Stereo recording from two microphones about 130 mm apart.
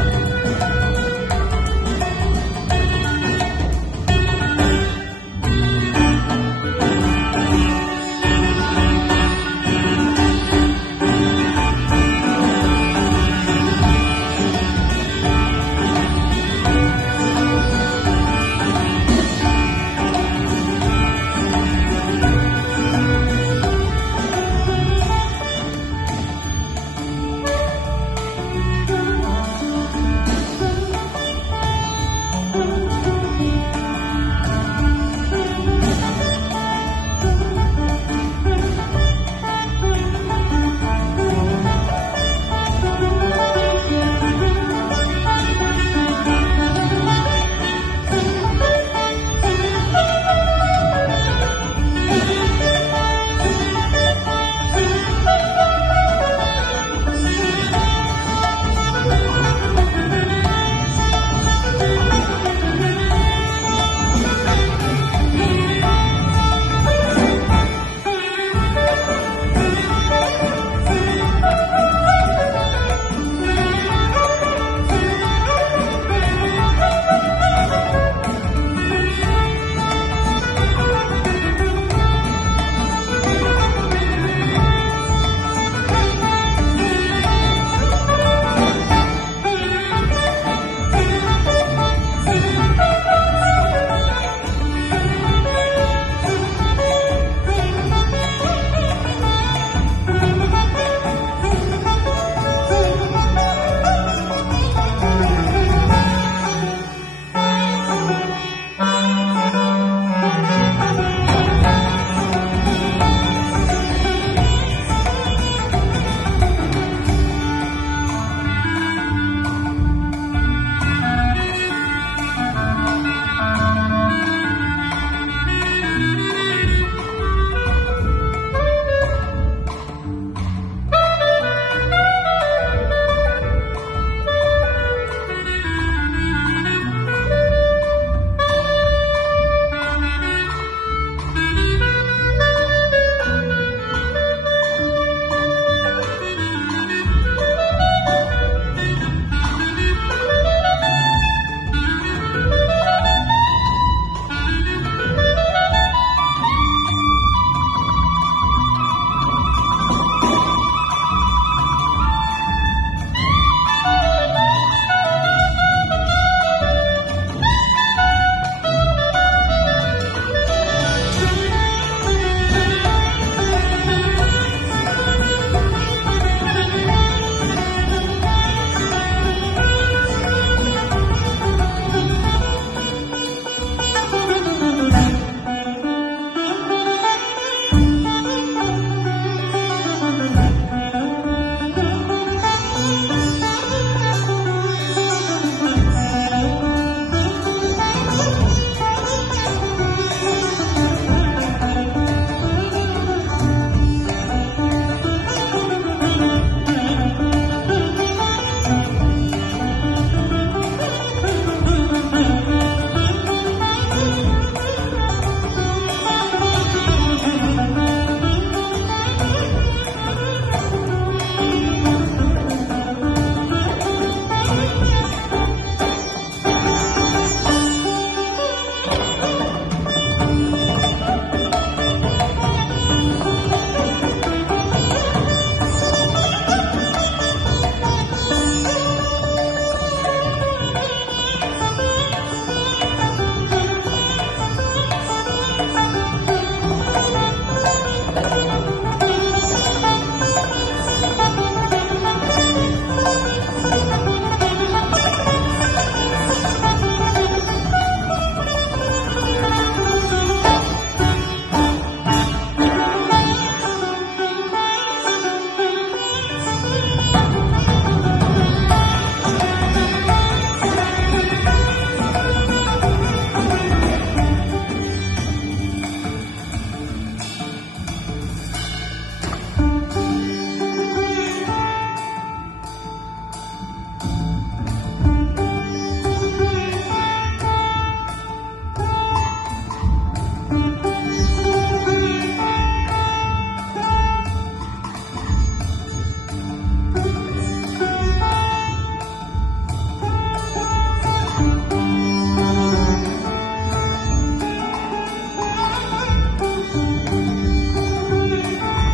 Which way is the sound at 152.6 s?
10° left (ahead or behind).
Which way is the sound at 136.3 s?
15° left (ahead or behind).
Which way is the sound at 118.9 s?
15° left (ahead or behind).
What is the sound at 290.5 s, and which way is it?
Sitar, 25° left (ahead or behind).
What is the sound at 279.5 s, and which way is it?
Music, 25° left (ahead or behind).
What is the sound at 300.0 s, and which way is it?
Music, 25° left (ahead or behind).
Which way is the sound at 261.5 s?
15° left (ahead or behind).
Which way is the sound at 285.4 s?
25° left (ahead or behind).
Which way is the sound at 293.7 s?
20° left (ahead or behind).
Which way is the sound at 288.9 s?
25° left (ahead or behind).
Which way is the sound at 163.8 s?
10° left (ahead or behind).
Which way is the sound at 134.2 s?
15° left (ahead or behind).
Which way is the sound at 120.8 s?
15° left (ahead or behind).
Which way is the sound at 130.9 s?
10° left (ahead or behind).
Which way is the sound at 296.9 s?
25° left (ahead or behind).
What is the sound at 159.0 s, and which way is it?
Music, 15° left (ahead or behind).